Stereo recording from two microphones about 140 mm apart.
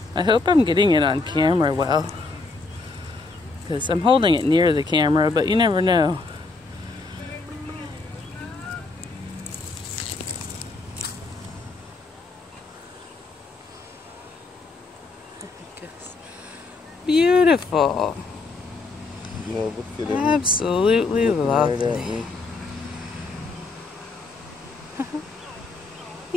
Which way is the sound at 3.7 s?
35° right (ahead or behind).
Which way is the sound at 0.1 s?
30° right (ahead or behind).